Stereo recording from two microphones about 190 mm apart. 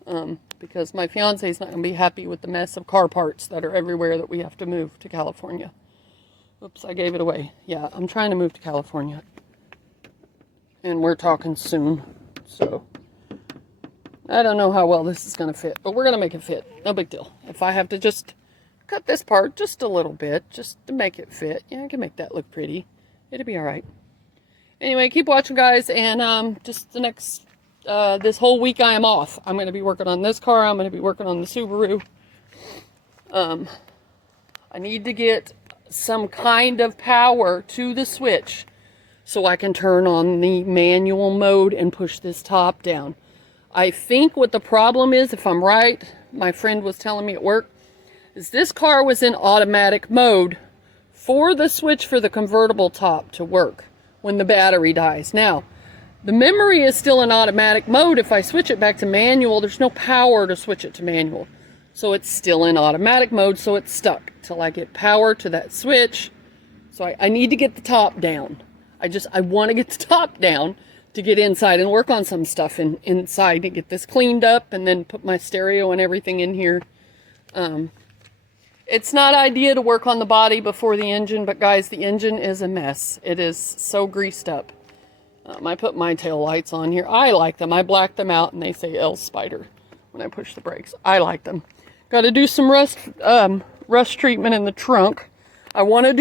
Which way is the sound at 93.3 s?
Centre (ahead or behind).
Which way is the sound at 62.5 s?
30° left (ahead or behind).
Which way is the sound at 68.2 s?
20° left (ahead or behind).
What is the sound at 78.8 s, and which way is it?
Speech, 25° left (ahead or behind).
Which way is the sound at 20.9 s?
15° left (ahead or behind).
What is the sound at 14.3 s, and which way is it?
A woman's voice, 25° left (ahead or behind).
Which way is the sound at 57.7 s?
20° left (ahead or behind).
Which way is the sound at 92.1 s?
90° left.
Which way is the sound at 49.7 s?
15° left (ahead or behind).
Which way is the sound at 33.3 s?
20° left (ahead or behind).